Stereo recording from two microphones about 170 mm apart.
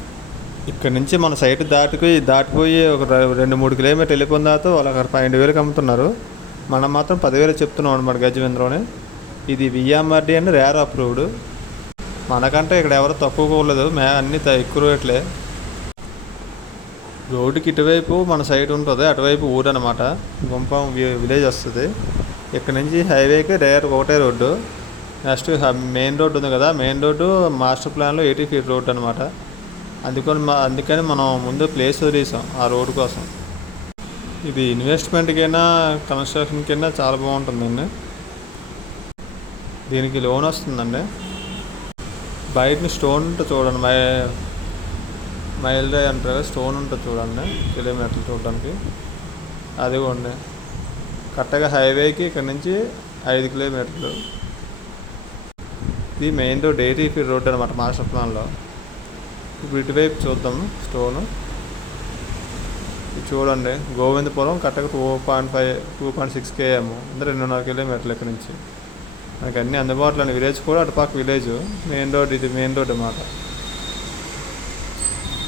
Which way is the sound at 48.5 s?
35° left (ahead or behind).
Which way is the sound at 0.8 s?
40° left (ahead or behind).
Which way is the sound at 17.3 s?
35° left (ahead or behind).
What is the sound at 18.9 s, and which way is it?
Speech, 35° left (ahead or behind).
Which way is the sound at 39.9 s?
35° left (ahead or behind).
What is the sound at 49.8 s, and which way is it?
Speech, 30° left (ahead or behind).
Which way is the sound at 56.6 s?
30° left (ahead or behind).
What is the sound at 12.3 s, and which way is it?
Speech, 45° left (ahead or behind).